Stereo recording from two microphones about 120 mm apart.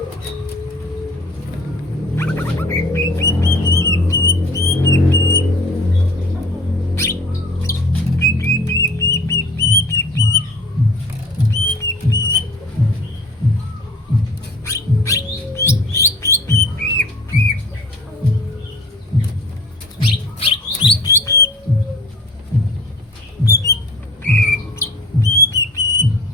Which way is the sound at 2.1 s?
20° left (ahead or behind).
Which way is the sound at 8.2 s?
20° left (ahead or behind).